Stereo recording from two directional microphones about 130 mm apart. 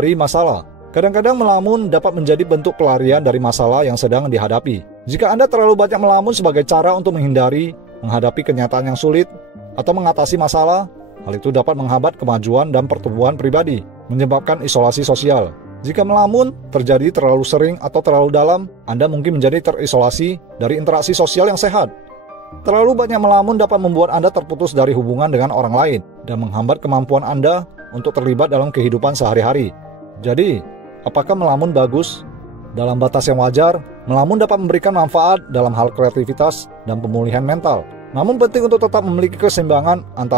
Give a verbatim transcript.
dari masalah. Kadang-kadang melamun dapat menjadi bentuk pelarian dari masalah yang sedang dihadapi. Jika Anda terlalu banyak melamun sebagai cara untuk menghindari, menghadapi kenyataan yang sulit, atau mengatasi masalah, hal itu dapat menghambat kemajuan dan pertumbuhan pribadi, menyebabkan isolasi sosial. Jika melamun terjadi terlalu sering atau terlalu dalam, Anda mungkin menjadi terisolasi dari interaksi sosial yang sehat. Terlalu banyak melamun dapat membuat Anda terputus dari hubungan dengan orang lain dan menghambat kemampuan Anda untuk terlibat dalam kehidupan sehari-hari. Jadi, apakah melamun bagus? Dalam batas yang wajar, melamun dapat memberikan manfaat dalam hal kreativitas dan pemulihan mental. Namun penting untuk tetap memiliki keseimbangan antara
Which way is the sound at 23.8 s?
45° right (ahead or behind).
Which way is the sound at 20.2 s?
60° right (ahead or behind).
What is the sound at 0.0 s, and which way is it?
Speech, 65° right (ahead or behind).